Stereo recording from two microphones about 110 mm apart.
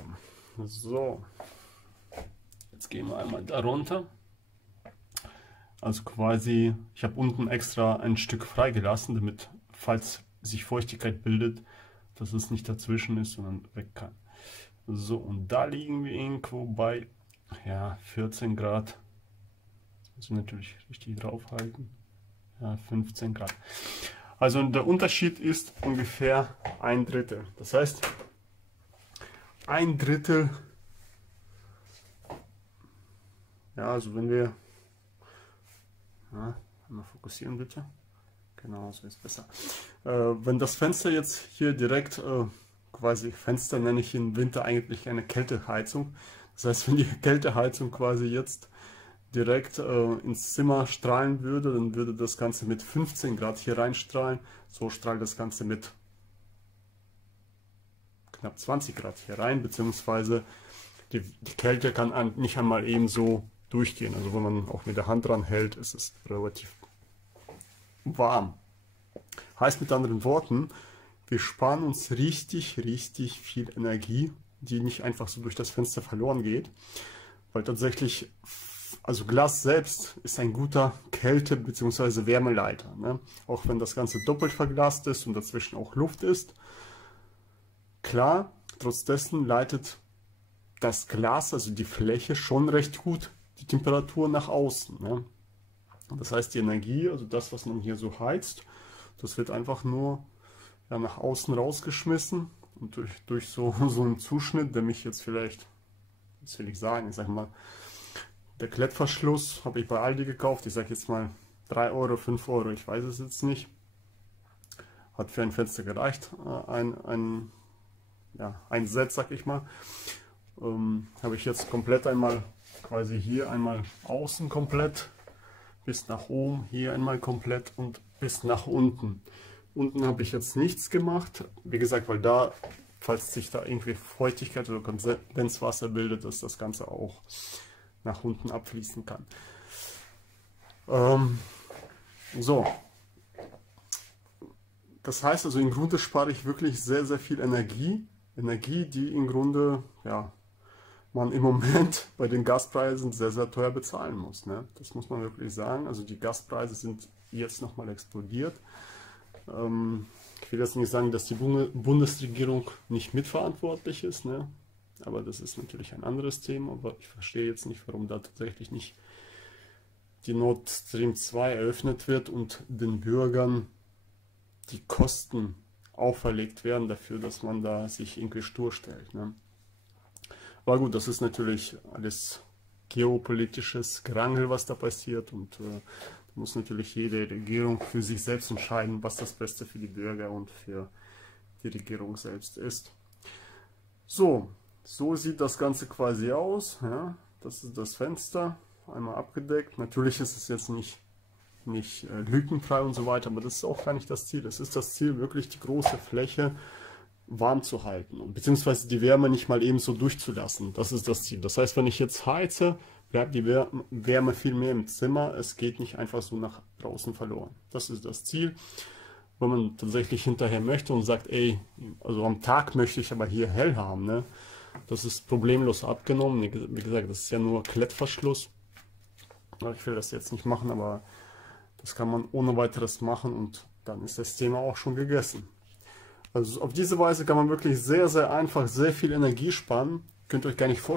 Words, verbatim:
So, jetzt gehen wir einmal da runter. Also quasi, ich habe unten extra ein Stück freigelassen, damit, falls sich Feuchtigkeit bildet, dass es nicht dazwischen ist, sondern weg kann. So, und da liegen wir irgendwo bei ja, vierzehn Grad. Also natürlich richtig draufhalten. Ja, fünfzehn Grad. Also der Unterschied ist ungefähr ein Drittel. Das heißt, ein Drittel, ja, also wenn wir, ja, mal fokussieren bitte. Genau, so ist besser. Äh, wenn das Fenster jetzt hier direkt, äh, quasi Fenster nenne ich im Winter eigentlich eine Kälteheizung. Das heißt, wenn die Kälteheizung quasi jetzt direkt äh, ins Zimmer strahlen würde, dann würde das Ganze mit fünfzehn Grad hier reinstrahlen. So strahlt das Ganze mit knapp zwanzig Grad hier rein, beziehungsweise die, die Kälte kann an, nicht einmal eben so durchgehen. Also wenn man auch mit der Hand dran hält, ist es relativ warm. Heißt mit anderen Worten, wir sparen uns richtig, richtig viel Energie, die nicht einfach so durch das Fenster verloren geht, weil tatsächlich, also Glas selbst ist ein guter Kälte- bzw. Wärmeleiter, ne? Auch wenn das Ganze doppelt verglast ist und dazwischen auch Luft ist. Klar, trotz dessen leitet das Glas, also die Fläche, schon recht gut die Temperatur nach außen, ne? Das heißt, die Energie, also das, was man hier so heizt, das wird einfach nur ja, nach außen rausgeschmissen und durch, durch so, so einen Zuschnitt, der mich jetzt vielleicht, was will ich sagen, ich sag mal, der Klettverschluss habe ich bei Aldi gekauft, ich sage jetzt mal drei Euro, fünf Euro, ich weiß es jetzt nicht, hat für ein Fenster gereicht, ein, ein, ja, ein Set, sag ich mal, ähm, habe ich jetzt komplett einmal, quasi hier einmal außen komplett, bis nach oben, hier einmal komplett und bis nach unten. Unten habe ich jetzt nichts gemacht, wie gesagt, weil da, falls sich da irgendwie Feuchtigkeit oder Kondenswasser bildet, dass das Ganze auch nach unten abfließen kann. Ähm, so, das heißt also, im Grunde spare ich wirklich sehr, sehr viel Energie. Energie, die im Grunde, ja, man im Moment bei den Gaspreisen sehr, sehr teuer bezahlen muss, ne? Das muss man wirklich sagen. Also die Gaspreise sind jetzt nochmal explodiert. Ähm, ich will jetzt nicht sagen, dass die Bundesregierung nicht mitverantwortlich ist, ne? Aber das ist natürlich ein anderes Thema. Aber ich verstehe jetzt nicht, warum da tatsächlich nicht die Nord Stream zwei eröffnet wird und den Bürgern die Kosten auferlegt werden dafür, dass man da sich irgendwie stur stellt, ne? Aber gut, das ist natürlich alles geopolitisches Gerangel, was da passiert, und äh, da muss natürlich jede Regierung für sich selbst entscheiden, was das Beste für die Bürger und für die Regierung selbst ist. So, so sieht das Ganze quasi aus, ja? Das ist das Fenster, einmal abgedeckt. Natürlich ist es jetzt nicht, nicht äh, lückenfrei und so weiter, aber das ist auch gar nicht das Ziel. Es ist das Ziel, wirklich die große Fläche warm zu halten, beziehungsweise die Wärme nicht mal eben so durchzulassen. Das ist das Ziel. Das heißt, wenn ich jetzt heize, bleibt die Wärme viel mehr im Zimmer. Es geht nicht einfach so nach draußen verloren. Das ist das Ziel. Wenn man tatsächlich hinterher möchte und sagt, ey, also am Tag möchte ich aber hier hell haben, ne? Das ist problemlos abgenommen. Wie gesagt, das ist ja nur Klettverschluss. Ich will das jetzt nicht machen, aber das kann man ohne weiteres machen und dann ist das Thema auch schon gegessen. Also auf diese Weise kann man wirklich sehr, sehr einfach sehr viel Energie sparen. Könnt ihr euch gar nicht vorstellen.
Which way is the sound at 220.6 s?
70° left (ahead or behind).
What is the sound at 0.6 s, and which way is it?
Speech, centre (ahead or behind).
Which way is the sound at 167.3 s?
40° left (ahead or behind).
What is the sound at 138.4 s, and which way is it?
Speech, 35° left (ahead or behind).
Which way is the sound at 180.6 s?
35° left (ahead or behind).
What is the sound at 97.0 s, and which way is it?
Speech, 90° left.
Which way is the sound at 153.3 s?
30° left (ahead or behind).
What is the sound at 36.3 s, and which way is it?
Speech, 10° left (ahead or behind).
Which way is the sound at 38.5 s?
20° left (ahead or behind).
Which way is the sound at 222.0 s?
40° left (ahead or behind).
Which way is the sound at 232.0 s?
40° left (ahead or behind).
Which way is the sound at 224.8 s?
65° left (ahead or behind).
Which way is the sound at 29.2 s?
15° left (ahead or behind).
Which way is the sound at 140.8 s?
30° left (ahead or behind).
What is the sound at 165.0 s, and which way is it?
Speech, 50° left (ahead or behind).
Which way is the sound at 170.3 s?
55° left (ahead or behind).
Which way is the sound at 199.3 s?
25° left (ahead or behind).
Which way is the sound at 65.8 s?
35° left (ahead or behind).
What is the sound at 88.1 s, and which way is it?
Speech, 35° left (ahead or behind).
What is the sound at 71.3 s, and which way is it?
Speech, 20° left (ahead or behind).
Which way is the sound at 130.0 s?
25° left (ahead or behind).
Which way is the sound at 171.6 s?
40° left (ahead or behind).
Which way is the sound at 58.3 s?
25° left (ahead or behind).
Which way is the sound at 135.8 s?
45° left (ahead or behind).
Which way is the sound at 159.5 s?
35° left (ahead or behind).